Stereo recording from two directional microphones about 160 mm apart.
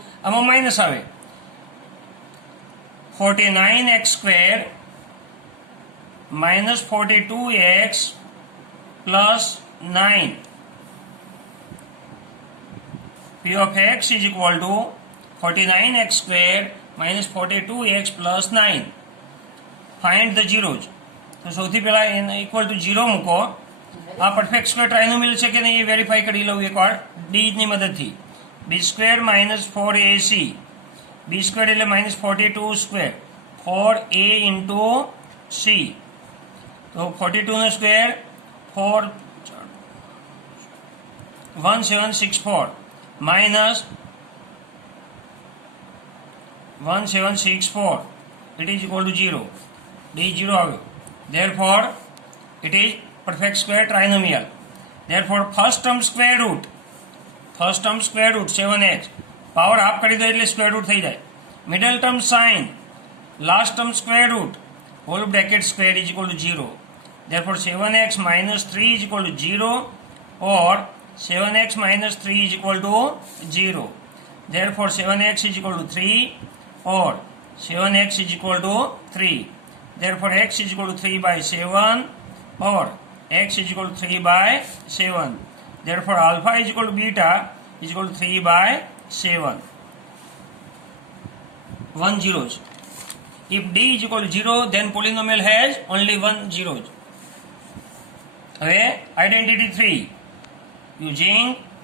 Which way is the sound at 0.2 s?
30° right (ahead or behind).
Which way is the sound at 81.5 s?
25° right (ahead or behind).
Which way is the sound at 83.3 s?
25° right (ahead or behind).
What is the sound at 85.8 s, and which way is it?
A man's voice, 25° right (ahead or behind).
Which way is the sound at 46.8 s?
30° right (ahead or behind).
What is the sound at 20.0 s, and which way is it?
Speech, 30° right (ahead or behind).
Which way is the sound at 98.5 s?
25° right (ahead or behind).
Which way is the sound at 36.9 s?
25° right (ahead or behind).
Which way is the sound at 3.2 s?
25° right (ahead or behind).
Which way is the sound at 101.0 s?
25° right (ahead or behind).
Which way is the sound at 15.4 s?
25° right (ahead or behind).